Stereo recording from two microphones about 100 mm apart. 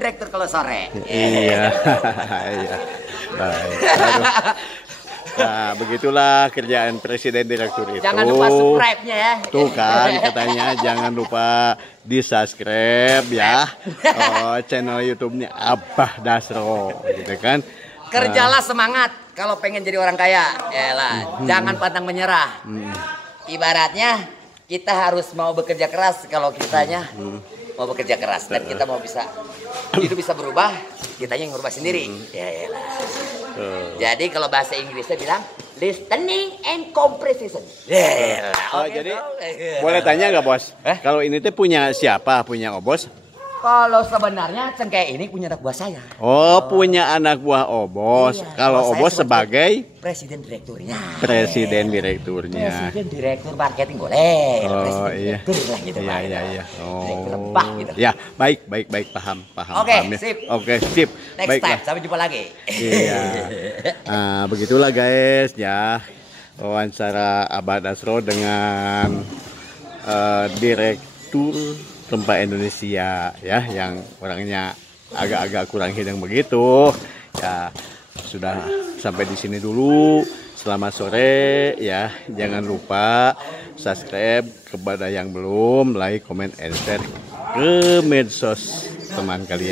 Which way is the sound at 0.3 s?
10° right (ahead or behind).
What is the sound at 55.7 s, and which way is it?
A man's voice, 5° right (ahead or behind).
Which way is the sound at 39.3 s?
5° right (ahead or behind).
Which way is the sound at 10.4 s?
5° right (ahead or behind).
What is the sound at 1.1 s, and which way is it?
A woman's voice, 5° left (ahead or behind).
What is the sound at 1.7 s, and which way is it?
Speech, 15° left (ahead or behind).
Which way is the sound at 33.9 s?
Centre (ahead or behind).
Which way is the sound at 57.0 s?
Centre (ahead or behind).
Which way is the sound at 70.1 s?
10° left (ahead or behind).